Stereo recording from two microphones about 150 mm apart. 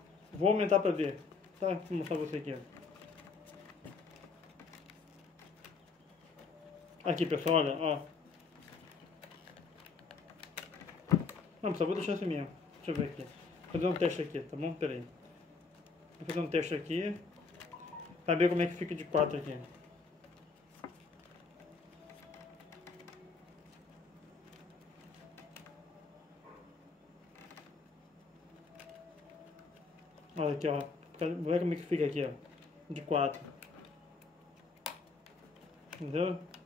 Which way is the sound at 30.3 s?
45° right (ahead or behind).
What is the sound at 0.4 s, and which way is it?
Speech, 50° right (ahead or behind).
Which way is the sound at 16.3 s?
50° right (ahead or behind).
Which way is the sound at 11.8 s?
50° right (ahead or behind).